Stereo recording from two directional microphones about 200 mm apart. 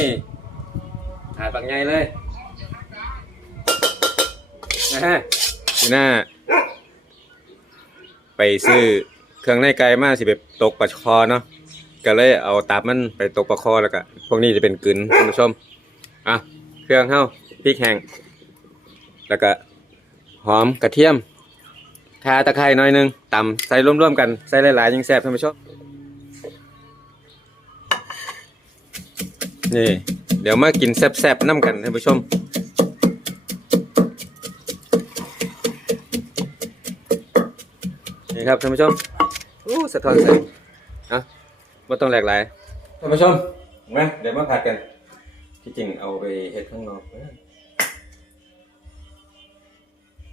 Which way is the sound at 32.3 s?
30° right (ahead or behind).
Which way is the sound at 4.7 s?
Centre (ahead or behind).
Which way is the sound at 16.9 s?
10° right (ahead or behind).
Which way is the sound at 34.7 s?
20° right (ahead or behind).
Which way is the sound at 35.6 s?
35° right (ahead or behind).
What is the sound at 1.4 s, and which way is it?
Speech, 10° right (ahead or behind).